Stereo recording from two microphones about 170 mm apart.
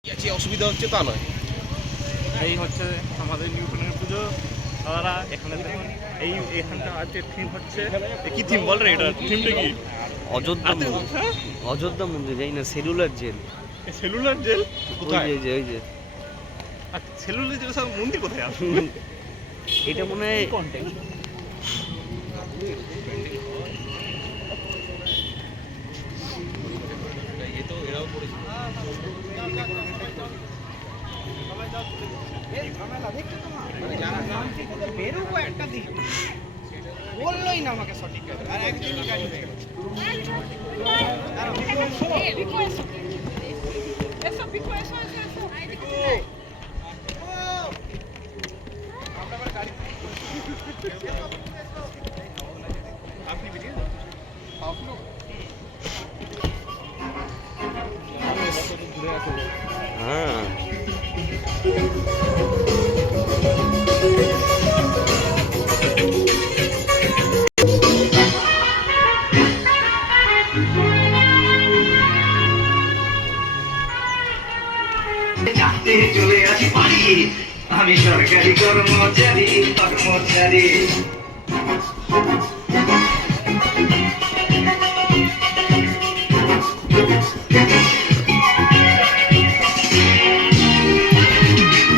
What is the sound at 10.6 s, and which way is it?
Speech, 30° right (ahead or behind).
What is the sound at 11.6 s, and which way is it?
Speech, 5° left (ahead or behind).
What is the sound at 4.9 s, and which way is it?
Speech, 5° right (ahead or behind).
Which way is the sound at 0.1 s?
30° right (ahead or behind).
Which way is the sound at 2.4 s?
15° left (ahead or behind).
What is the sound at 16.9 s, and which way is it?
Speech, 20° right (ahead or behind).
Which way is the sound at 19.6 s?
5° left (ahead or behind).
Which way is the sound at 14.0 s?
25° right (ahead or behind).